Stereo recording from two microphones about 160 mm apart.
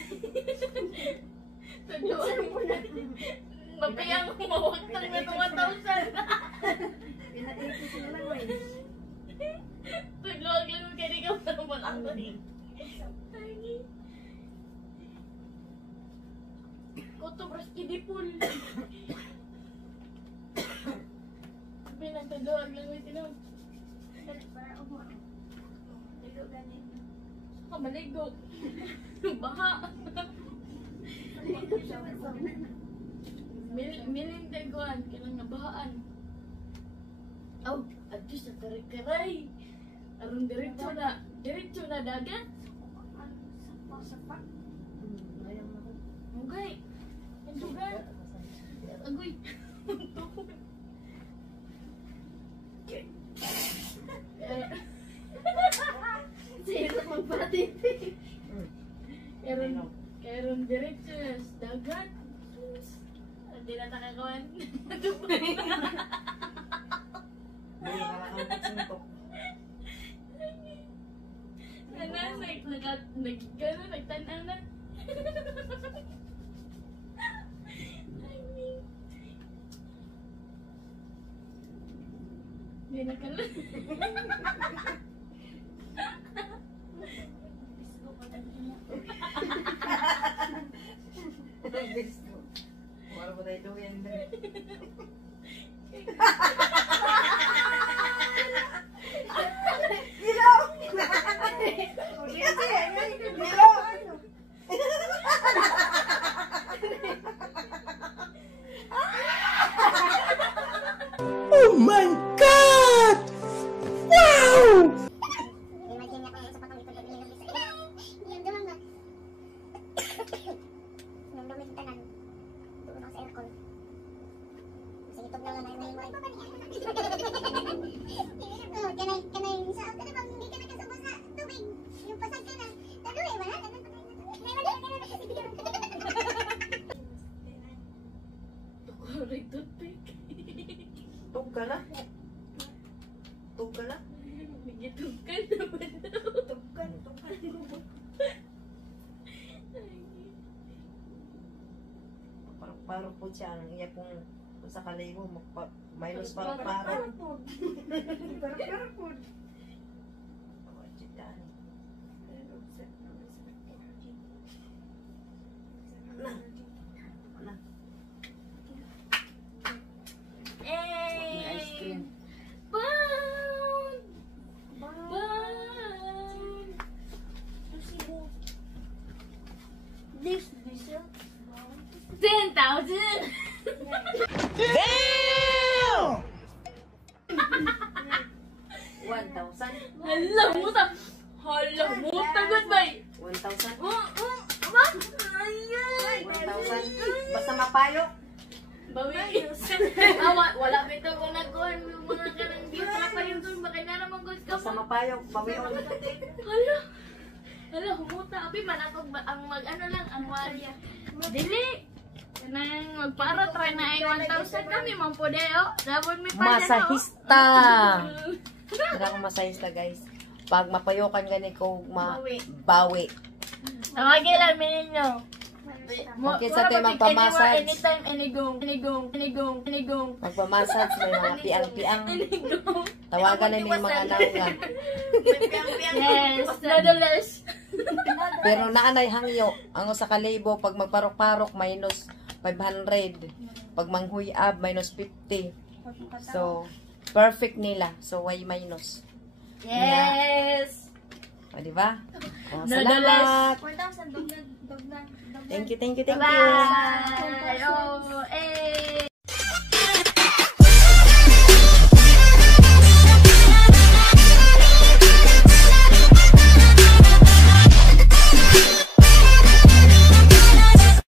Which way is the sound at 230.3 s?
30° left (ahead or behind).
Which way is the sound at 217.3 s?
25° left (ahead or behind).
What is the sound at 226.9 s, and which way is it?
Speech, 10° left (ahead or behind).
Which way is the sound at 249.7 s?
10° left (ahead or behind).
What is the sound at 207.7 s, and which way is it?
A woman's voice, 5° right (ahead or behind).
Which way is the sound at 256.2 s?
10° left (ahead or behind).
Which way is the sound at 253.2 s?
45° left (ahead or behind).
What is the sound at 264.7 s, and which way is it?
Music, centre (ahead or behind).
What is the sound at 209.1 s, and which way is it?
A woman's voice, 5° right (ahead or behind).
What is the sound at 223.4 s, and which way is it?
Speech, 10° left (ahead or behind).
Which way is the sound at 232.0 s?
20° left (ahead or behind).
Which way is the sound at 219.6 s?
45° left (ahead or behind).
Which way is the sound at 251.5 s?
30° left (ahead or behind).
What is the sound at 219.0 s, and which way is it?
A woman's voice, 30° left (ahead or behind).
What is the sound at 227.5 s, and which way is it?
A woman's voice, 15° left (ahead or behind).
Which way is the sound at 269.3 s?
Centre (ahead or behind).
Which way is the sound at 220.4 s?
35° left (ahead or behind).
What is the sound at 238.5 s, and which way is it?
A woman's voice, 35° left (ahead or behind).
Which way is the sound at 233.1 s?
40° left (ahead or behind).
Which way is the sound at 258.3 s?
10° left (ahead or behind).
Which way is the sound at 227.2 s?
30° left (ahead or behind).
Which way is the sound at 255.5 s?
40° left (ahead or behind).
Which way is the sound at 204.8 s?
5° left (ahead or behind).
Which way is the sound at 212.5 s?
10° left (ahead or behind).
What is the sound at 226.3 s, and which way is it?
Speech, 35° left (ahead or behind).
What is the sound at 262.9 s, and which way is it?
Music, centre (ahead or behind).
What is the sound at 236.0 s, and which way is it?
Speech, 10° left (ahead or behind).